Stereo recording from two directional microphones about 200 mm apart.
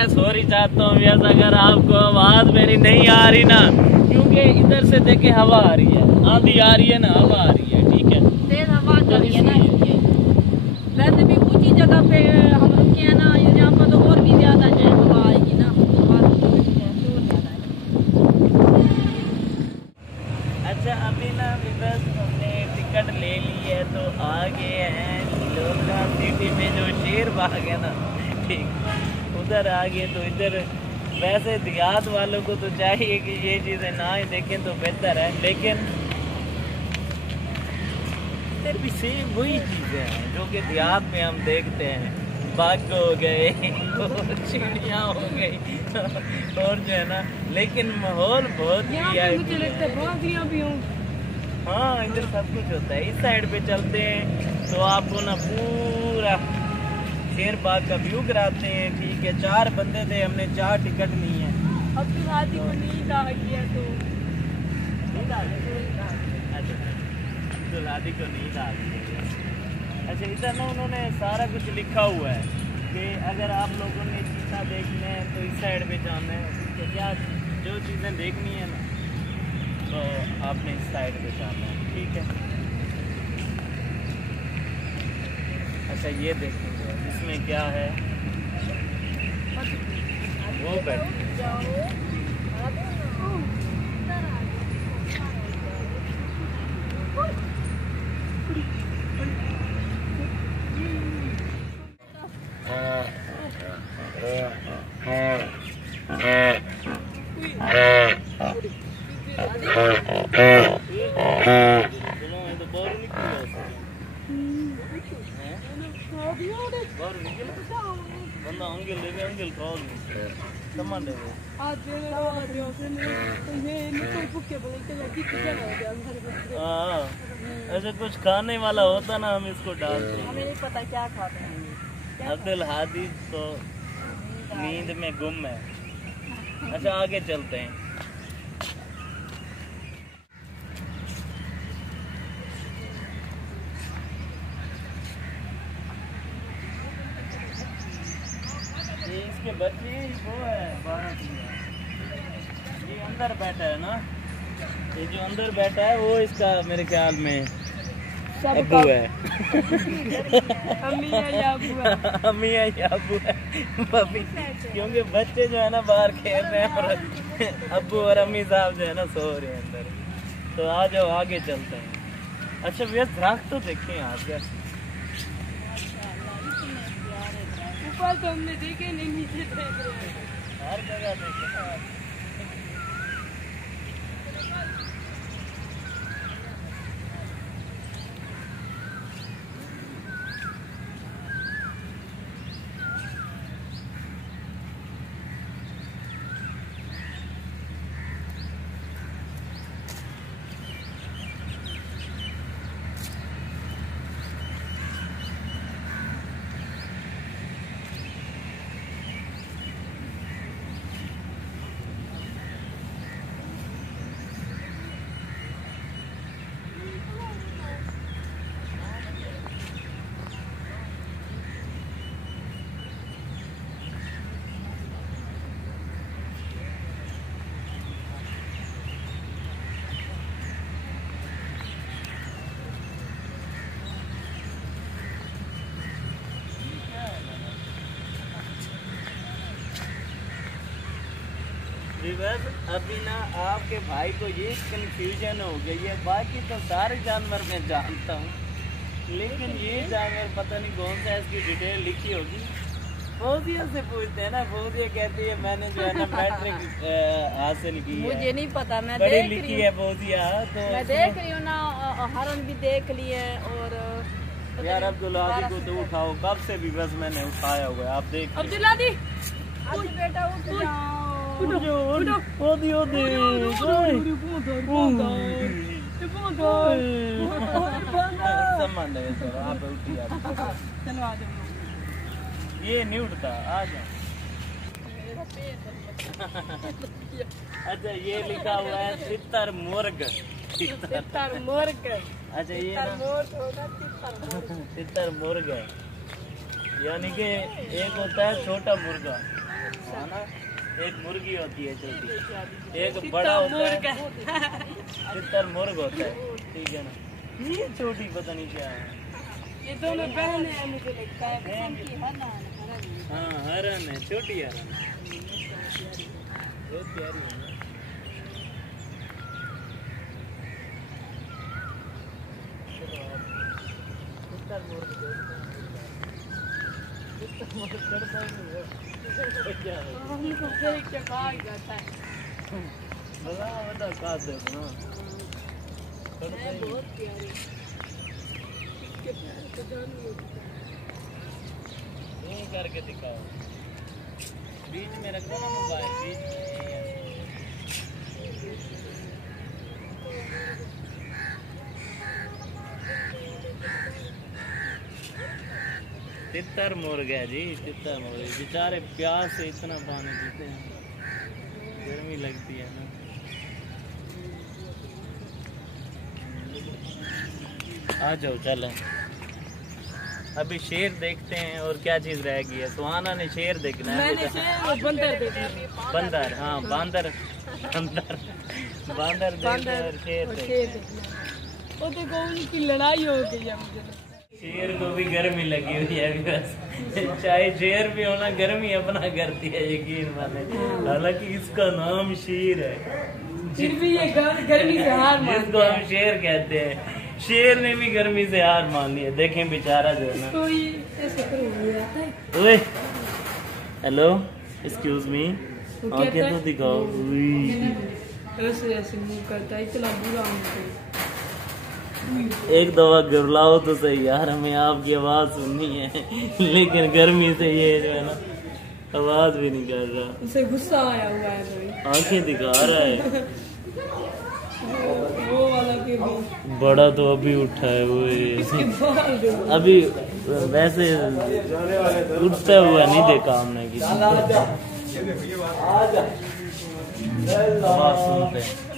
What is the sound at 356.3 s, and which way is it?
Speech, 45° left (ahead or behind).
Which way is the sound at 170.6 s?
5° left (ahead or behind).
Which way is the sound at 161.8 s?
20° left (ahead or behind).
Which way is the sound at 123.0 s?
55° right (ahead or behind).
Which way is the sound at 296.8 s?
10° left (ahead or behind).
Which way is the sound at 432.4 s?
30° right (ahead or behind).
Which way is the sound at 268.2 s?
Centre (ahead or behind).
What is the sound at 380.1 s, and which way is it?
Speech, 5° right (ahead or behind).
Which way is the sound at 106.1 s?
5° right (ahead or behind).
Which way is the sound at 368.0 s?
55° left (ahead or behind).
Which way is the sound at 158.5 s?
55° left (ahead or behind).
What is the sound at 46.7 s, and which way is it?
Speech, 15° left (ahead or behind).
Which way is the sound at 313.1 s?
55° right (ahead or behind).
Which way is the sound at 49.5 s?
Centre (ahead or behind).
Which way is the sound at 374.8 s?
20° left (ahead or behind).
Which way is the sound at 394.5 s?
20° left (ahead or behind).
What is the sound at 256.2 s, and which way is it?
Speech, 25° left (ahead or behind).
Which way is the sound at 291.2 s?
10° right (ahead or behind).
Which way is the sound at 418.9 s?
30° right (ahead or behind).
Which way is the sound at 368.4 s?
35° left (ahead or behind).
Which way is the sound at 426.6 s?
35° right (ahead or behind).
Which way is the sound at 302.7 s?
15° left (ahead or behind).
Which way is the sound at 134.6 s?
Centre (ahead or behind).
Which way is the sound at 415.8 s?
25° right (ahead or behind).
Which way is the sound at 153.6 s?
25° left (ahead or behind).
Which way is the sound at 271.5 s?
5° left (ahead or behind).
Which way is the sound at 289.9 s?
55° left (ahead or behind).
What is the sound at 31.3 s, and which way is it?
Speech, centre (ahead or behind).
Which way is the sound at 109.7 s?
Centre (ahead or behind).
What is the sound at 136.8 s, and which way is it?
Speech, centre (ahead or behind).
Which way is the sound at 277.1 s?
Centre (ahead or behind).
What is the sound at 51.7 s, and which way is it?
Speech, 10° left (ahead or behind).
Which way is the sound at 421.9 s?
30° right (ahead or behind).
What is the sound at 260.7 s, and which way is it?
Speech, 5° left (ahead or behind).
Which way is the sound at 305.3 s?
15° left (ahead or behind).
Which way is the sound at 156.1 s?
50° left (ahead or behind).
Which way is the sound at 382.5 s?
25° left (ahead or behind).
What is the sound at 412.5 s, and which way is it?
Speech, 20° right (ahead or behind).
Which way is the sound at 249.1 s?
20° left (ahead or behind).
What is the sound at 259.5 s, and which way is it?
Speech, 40° left (ahead or behind).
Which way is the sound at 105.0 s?
10° right (ahead or behind).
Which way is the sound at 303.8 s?
Centre (ahead or behind).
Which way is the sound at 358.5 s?
65° left (ahead or behind).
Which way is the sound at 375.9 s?
5° left (ahead or behind).